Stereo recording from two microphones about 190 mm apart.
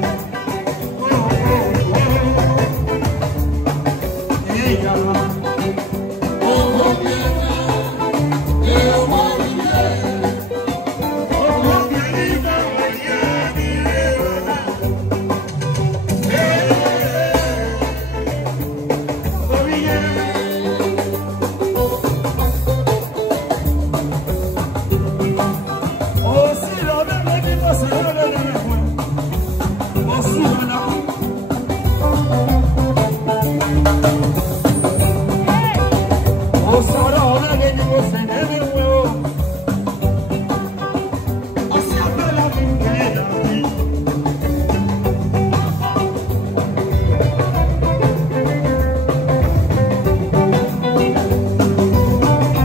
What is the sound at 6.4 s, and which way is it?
Music, 30° left (ahead or behind).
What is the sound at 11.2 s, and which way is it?
Music, 35° left (ahead or behind).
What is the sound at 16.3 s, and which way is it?
Music, 60° left (ahead or behind).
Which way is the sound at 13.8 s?
60° left (ahead or behind).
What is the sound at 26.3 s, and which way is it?
Music, 15° left (ahead or behind).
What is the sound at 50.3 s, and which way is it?
Music, 35° left (ahead or behind).